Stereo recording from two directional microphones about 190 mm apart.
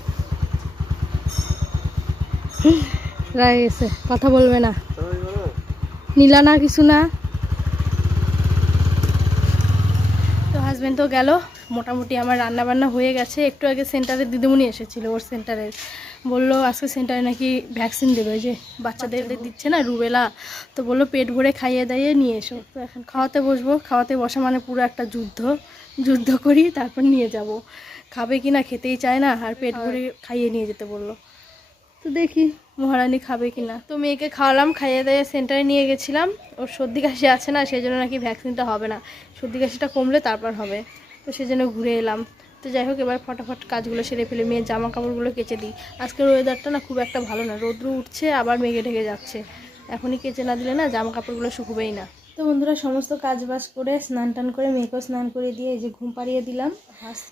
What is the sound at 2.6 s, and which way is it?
Speech, 10° right (ahead or behind).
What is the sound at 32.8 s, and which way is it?
Speech, 5° left (ahead or behind).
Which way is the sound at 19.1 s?
Centre (ahead or behind).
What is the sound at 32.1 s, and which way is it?
Speech, 5° right (ahead or behind).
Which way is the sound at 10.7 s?
Centre (ahead or behind).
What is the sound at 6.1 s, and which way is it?
Speech, 20° right (ahead or behind).